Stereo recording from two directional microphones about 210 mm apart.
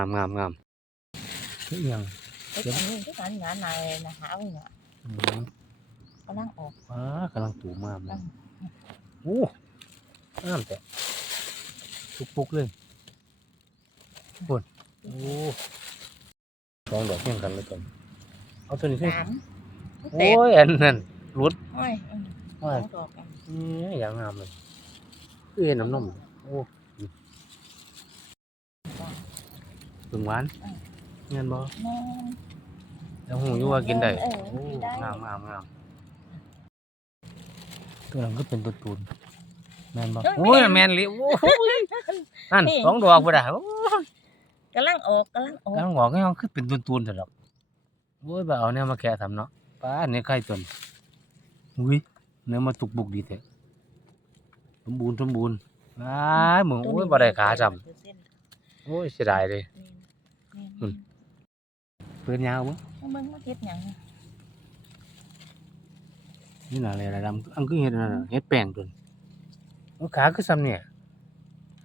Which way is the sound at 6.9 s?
Centre (ahead or behind).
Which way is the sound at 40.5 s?
5° left (ahead or behind).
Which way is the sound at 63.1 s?
50° left (ahead or behind).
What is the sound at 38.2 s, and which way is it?
Speech, 5° left (ahead or behind).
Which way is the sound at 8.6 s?
40° left (ahead or behind).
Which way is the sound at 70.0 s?
10° left (ahead or behind).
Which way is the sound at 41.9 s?
60° left (ahead or behind).